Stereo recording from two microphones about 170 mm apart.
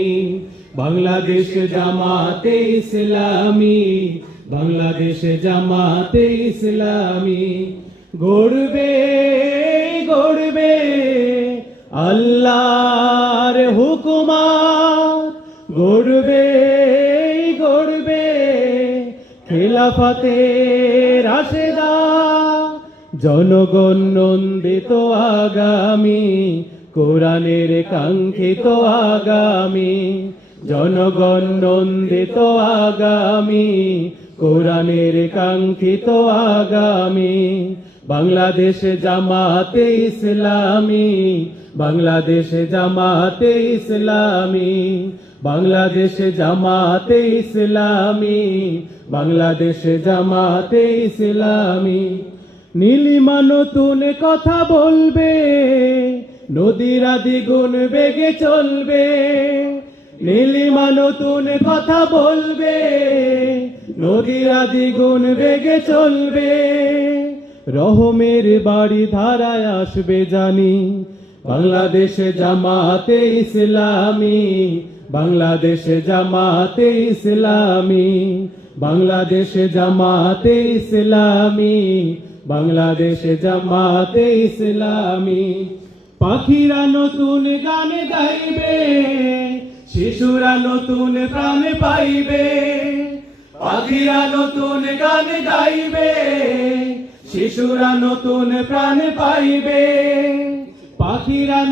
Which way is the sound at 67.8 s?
15° left (ahead or behind).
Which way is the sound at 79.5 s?
15° left (ahead or behind).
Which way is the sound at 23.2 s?
20° left (ahead or behind).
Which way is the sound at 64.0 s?
15° left (ahead or behind).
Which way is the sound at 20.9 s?
15° left (ahead or behind).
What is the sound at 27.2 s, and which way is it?
Mantra, 10° left (ahead or behind).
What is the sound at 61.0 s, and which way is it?
Mantra, 15° left (ahead or behind).